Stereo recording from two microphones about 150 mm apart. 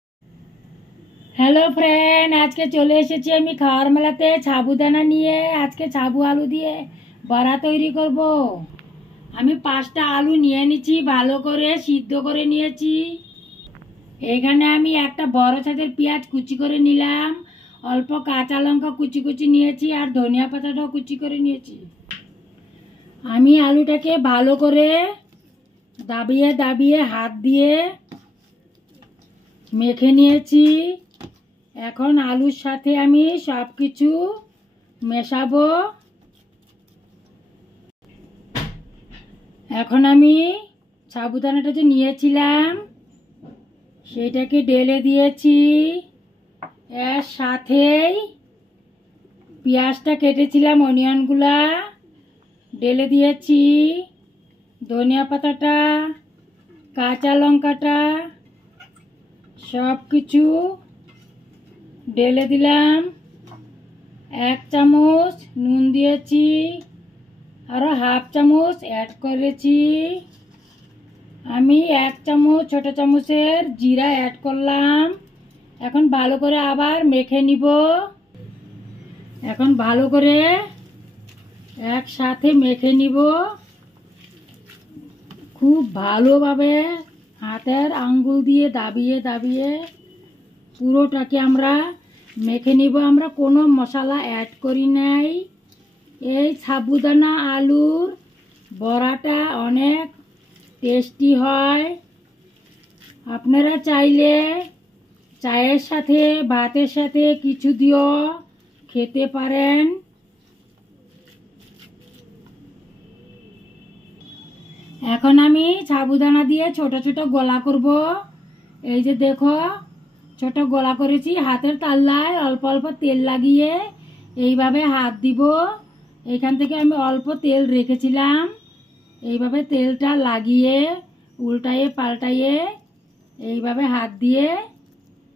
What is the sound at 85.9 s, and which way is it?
Speech, 25° left (ahead or behind).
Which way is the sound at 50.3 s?
35° left (ahead or behind).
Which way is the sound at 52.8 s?
20° left (ahead or behind).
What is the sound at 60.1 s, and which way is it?
Child singing, 5° left (ahead or behind).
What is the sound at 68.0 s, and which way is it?
Speech, 45° left (ahead or behind).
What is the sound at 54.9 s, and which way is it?
Female singing, 35° left (ahead or behind).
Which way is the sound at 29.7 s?
25° left (ahead or behind).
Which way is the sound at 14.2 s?
45° left (ahead or behind).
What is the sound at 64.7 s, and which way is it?
Female singing, 35° left (ahead or behind).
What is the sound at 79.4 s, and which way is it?
Speech, 30° left (ahead or behind).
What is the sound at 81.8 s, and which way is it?
Speech, 25° left (ahead or behind).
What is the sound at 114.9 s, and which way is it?
Speech, 35° left (ahead or behind).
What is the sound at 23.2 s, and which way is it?
A woman's voice, 35° left (ahead or behind).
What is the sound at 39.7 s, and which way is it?
A woman's voice, 30° left (ahead or behind).